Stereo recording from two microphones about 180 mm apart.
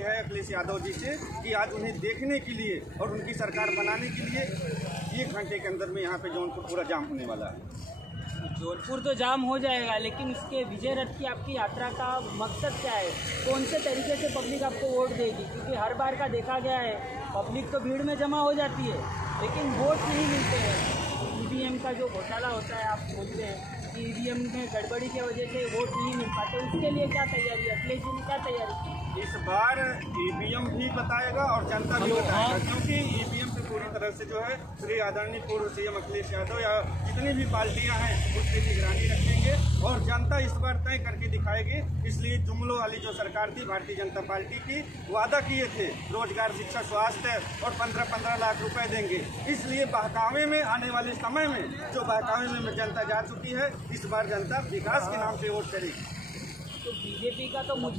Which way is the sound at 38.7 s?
55° left (ahead or behind).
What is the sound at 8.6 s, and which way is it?
A man's voice, 5° right (ahead or behind).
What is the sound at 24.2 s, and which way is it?
Speech, 60° left (ahead or behind).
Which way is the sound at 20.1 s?
55° left (ahead or behind).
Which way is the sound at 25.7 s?
10° right (ahead or behind).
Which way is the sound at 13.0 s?
60° left (ahead or behind).